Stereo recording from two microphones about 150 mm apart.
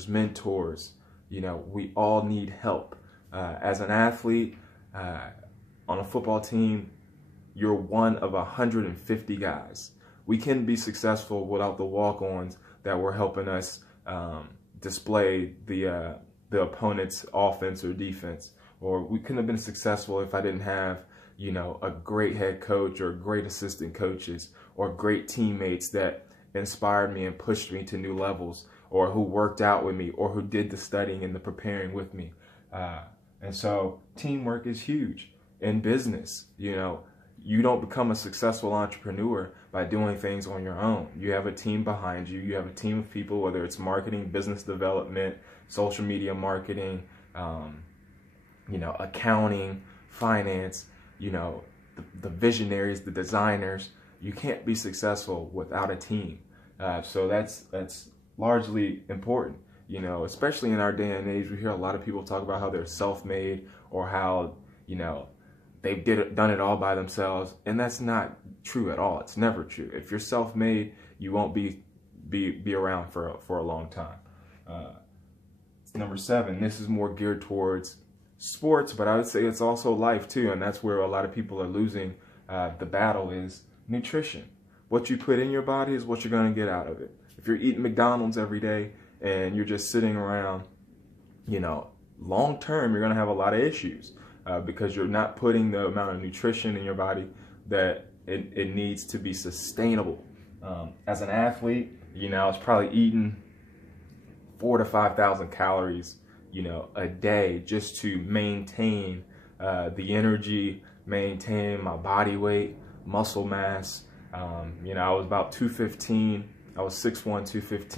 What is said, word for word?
mentors. You know, we all need help. Uh, as an athlete uh, on a football team, you're one of one hundred fifty guys. We couldn't be successful without the walk-ons that were helping us um, display the uh, the opponent's offense or defense. Or we couldn't have been successful if I didn't have, you know, a great head coach or great assistant coaches or great teammates that inspired me and pushed me to new levels, or who worked out with me, or who did the studying and the preparing with me. Uh, and so teamwork is huge in business. You know, you don't become a successful entrepreneur by doing things on your own. You have a team behind you. You have a team of people, whether it's marketing, business development, social media marketing, um, you know, accounting, finance, you know, the, the visionaries, the designers. You can't be successful without a team. Uh, so that's that's largely important, you know, especially in our day and age. We hear a lot of people talk about how they're self-made, or how, you know, they've did it, done it all by themselves, and that's not true at all. It's never true. If you're self-made, you won't be be be around for for a long time. Uh, number seven. This is more geared towards sports, but I would say it's also life too, and that's where a lot of people are losing uh, the battle is nutrition. What you put in your body is what you're going to get out of it. If you're eating McDonald's every day and you're just sitting around, you know, long term, you're going to have a lot of issues uh, because you're not putting the amount of nutrition in your body that it, it needs to be sustainable. Um, as an athlete, you know, I was probably eating four to five thousand calories, you know, a day just to maintain uh, the energy, maintain my body weight, muscle mass. Um, you know, I was about two fifteen. I was six one, two fifteen.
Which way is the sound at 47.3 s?
15° left (ahead or behind).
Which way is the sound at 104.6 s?
20° left (ahead or behind).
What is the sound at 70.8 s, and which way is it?
Speech, 15° left (ahead or behind).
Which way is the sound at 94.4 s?
20° left (ahead or behind).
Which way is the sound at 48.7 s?
10° left (ahead or behind).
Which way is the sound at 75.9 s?
5° left (ahead or behind).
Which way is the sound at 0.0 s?
20° left (ahead or behind).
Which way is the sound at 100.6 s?
10° left (ahead or behind).